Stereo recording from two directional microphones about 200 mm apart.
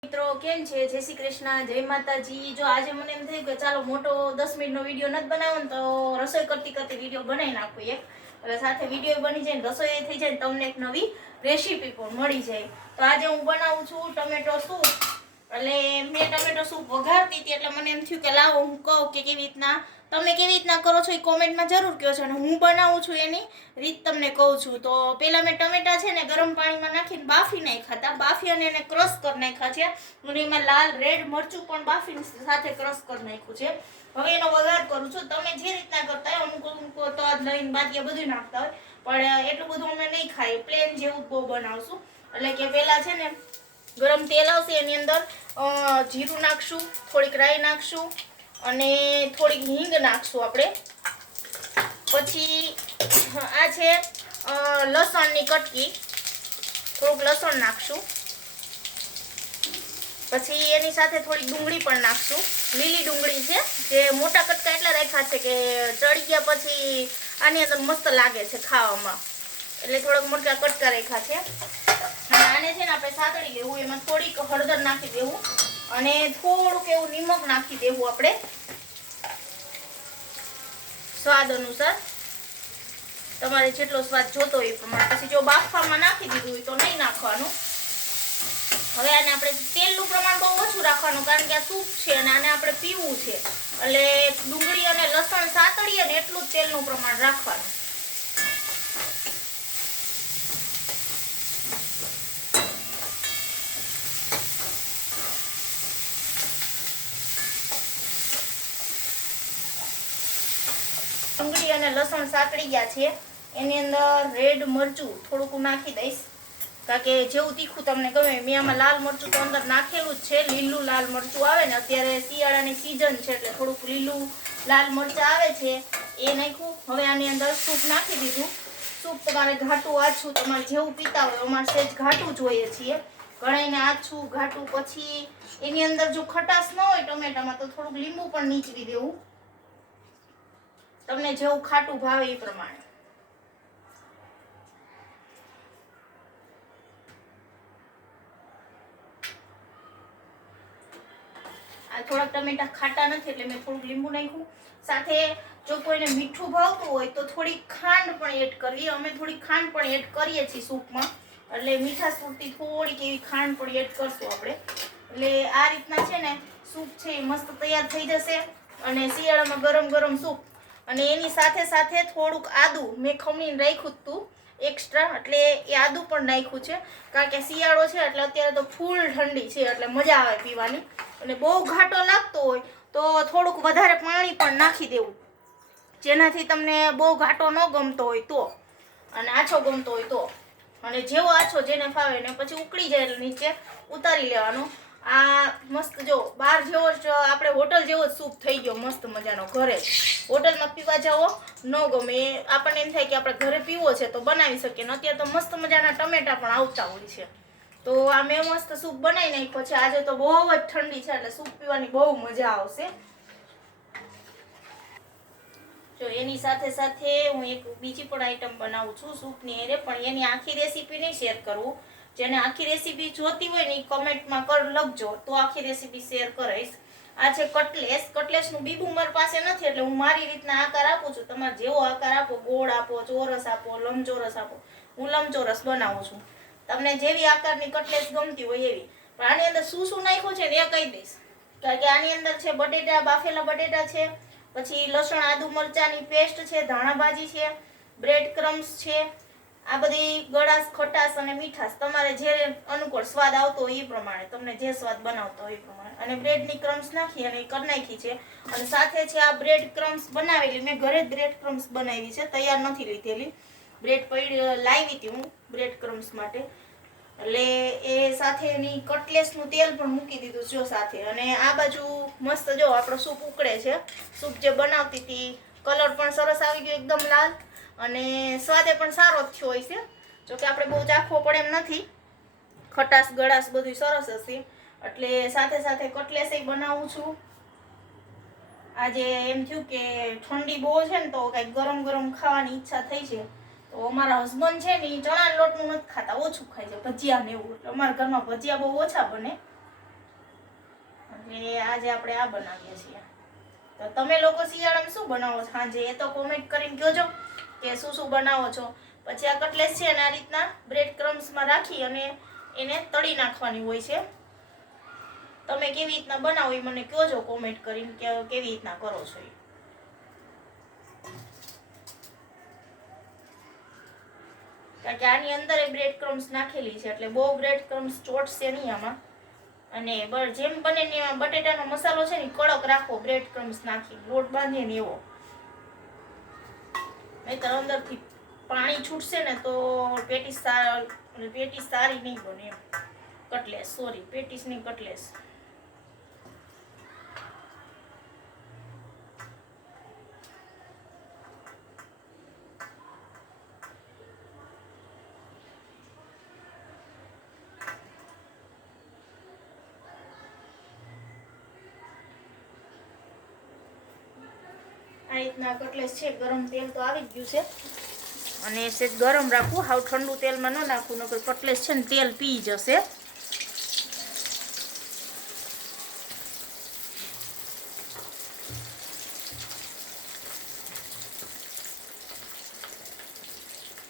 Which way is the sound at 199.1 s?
25° left (ahead or behind).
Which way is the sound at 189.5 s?
15° left (ahead or behind).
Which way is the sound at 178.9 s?
20° left (ahead or behind).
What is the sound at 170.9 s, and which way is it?
A woman's voice, 15° left (ahead or behind).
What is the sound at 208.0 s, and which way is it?
A woman's voice, 20° left (ahead or behind).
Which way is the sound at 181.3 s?
20° left (ahead or behind).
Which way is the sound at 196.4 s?
15° left (ahead or behind).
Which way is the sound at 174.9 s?
10° left (ahead or behind).